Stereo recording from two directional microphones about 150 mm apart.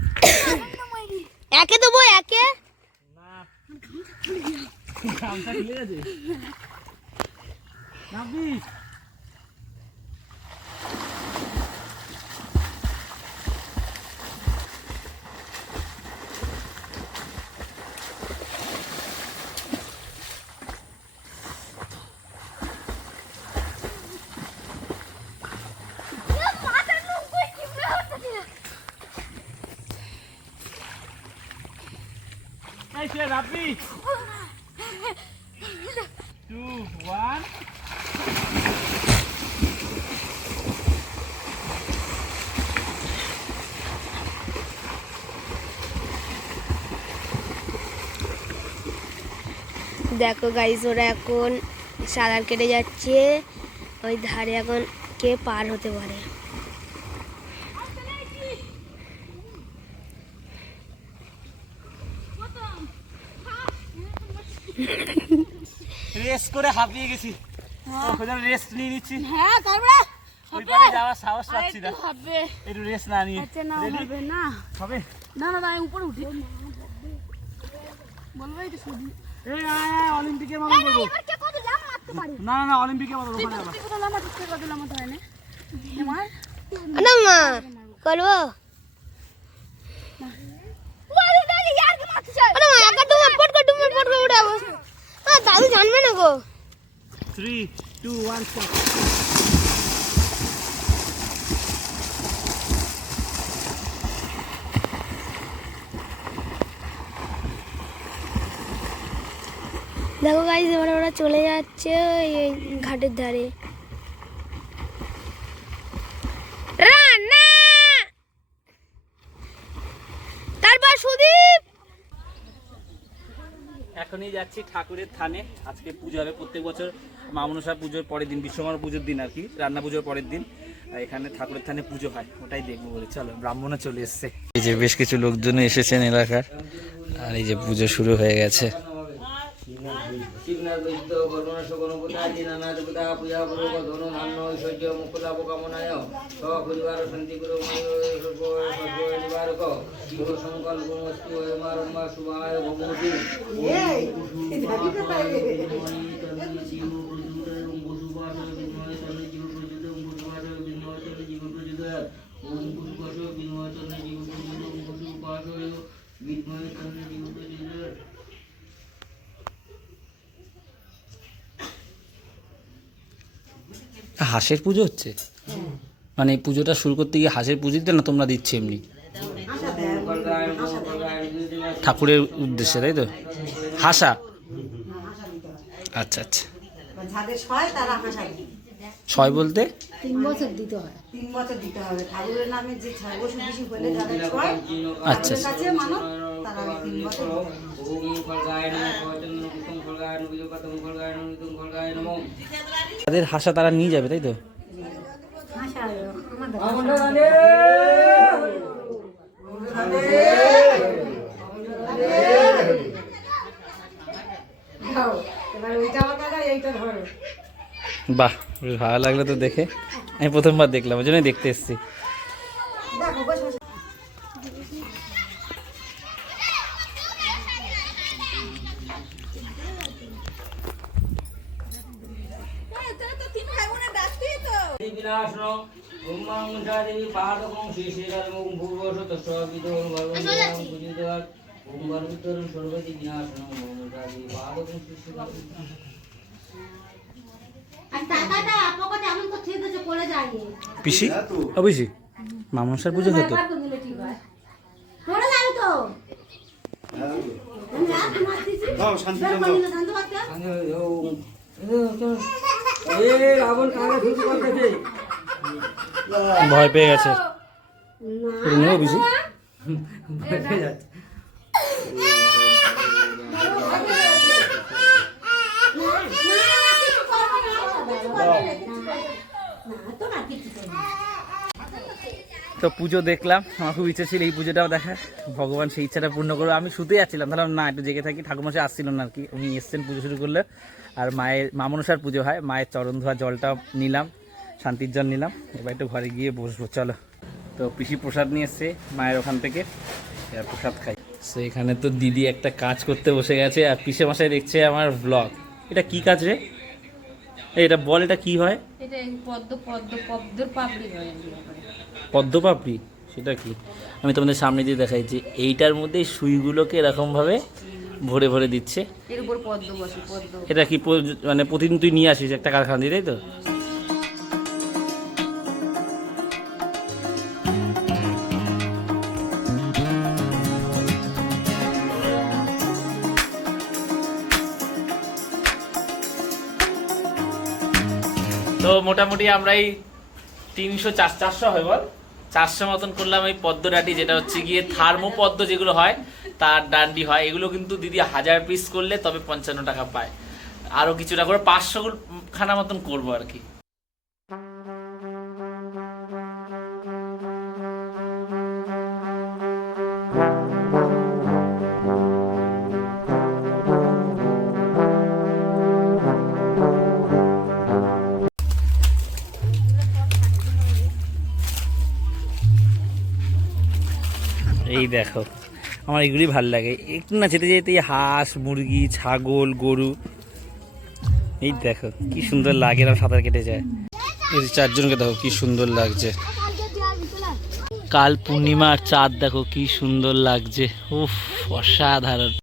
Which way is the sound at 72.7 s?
5° right (ahead or behind).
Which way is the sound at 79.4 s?
10° left (ahead or behind).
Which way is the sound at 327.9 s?
Centre (ahead or behind).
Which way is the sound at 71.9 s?
35° right (ahead or behind).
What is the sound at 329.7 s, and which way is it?
Music, centre (ahead or behind).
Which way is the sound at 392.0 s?
5° left (ahead or behind).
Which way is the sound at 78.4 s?
5° right (ahead or behind).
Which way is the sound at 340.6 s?
5° left (ahead or behind).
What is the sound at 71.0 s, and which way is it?
Speech, centre (ahead or behind).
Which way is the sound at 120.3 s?
10° right (ahead or behind).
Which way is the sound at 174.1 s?
15° right (ahead or behind).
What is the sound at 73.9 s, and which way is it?
Speech, 10° right (ahead or behind).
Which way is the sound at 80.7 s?
35° left (ahead or behind).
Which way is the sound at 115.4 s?
Centre (ahead or behind).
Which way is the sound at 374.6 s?
10° right (ahead or behind).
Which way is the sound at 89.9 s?
Centre (ahead or behind).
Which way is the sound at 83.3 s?
Centre (ahead or behind).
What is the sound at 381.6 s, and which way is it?
A man's voice, 15° right (ahead or behind).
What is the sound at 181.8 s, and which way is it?
Speech, 30° right (ahead or behind).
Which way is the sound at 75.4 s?
20° right (ahead or behind).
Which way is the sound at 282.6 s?
5° right (ahead or behind).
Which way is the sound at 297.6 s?
10° left (ahead or behind).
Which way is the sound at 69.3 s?
40° right (ahead or behind).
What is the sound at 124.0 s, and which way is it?
Speech, 5° right (ahead or behind).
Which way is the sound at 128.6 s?
5° left (ahead or behind).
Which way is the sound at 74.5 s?
Centre (ahead or behind).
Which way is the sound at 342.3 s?
Centre (ahead or behind).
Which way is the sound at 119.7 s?
Centre (ahead or behind).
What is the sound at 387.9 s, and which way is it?
Speech, centre (ahead or behind).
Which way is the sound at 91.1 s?
45° right (ahead or behind).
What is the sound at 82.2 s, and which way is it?
Speech, 5° left (ahead or behind).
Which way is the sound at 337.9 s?
Centre (ahead or behind).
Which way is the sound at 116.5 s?
5° right (ahead or behind).